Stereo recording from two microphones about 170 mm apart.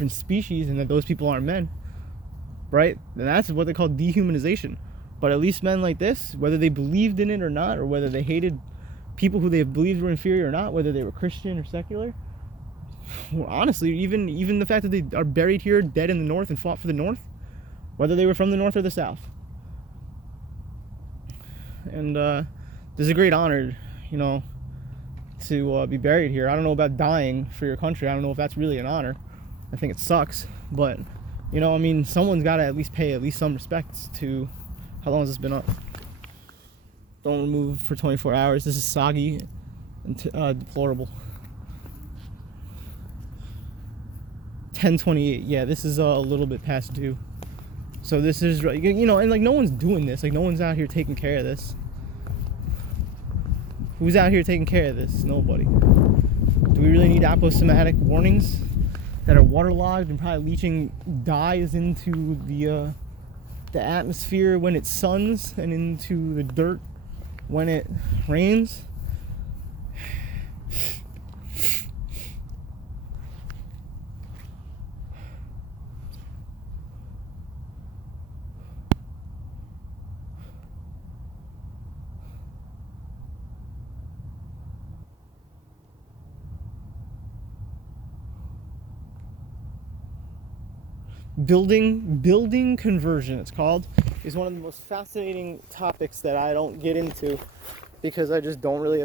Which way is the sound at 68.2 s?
80° right.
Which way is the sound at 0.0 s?
50° right (ahead or behind).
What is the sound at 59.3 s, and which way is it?
Speech, 85° right.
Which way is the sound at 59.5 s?
90° right.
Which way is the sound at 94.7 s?
40° right (ahead or behind).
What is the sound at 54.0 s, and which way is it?
Speech, 65° right (ahead or behind).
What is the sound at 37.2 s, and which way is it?
Speech, 90° right.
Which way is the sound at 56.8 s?
55° right (ahead or behind).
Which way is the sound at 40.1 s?
85° right.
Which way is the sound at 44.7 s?
65° right (ahead or behind).